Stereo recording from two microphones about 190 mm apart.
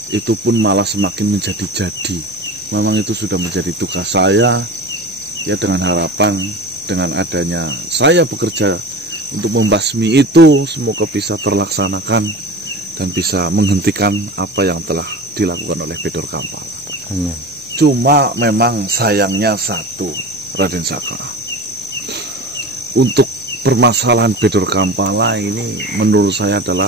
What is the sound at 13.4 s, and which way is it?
Cricket, 60° right (ahead or behind).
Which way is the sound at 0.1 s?
65° right (ahead or behind).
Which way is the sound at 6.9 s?
65° right (ahead or behind).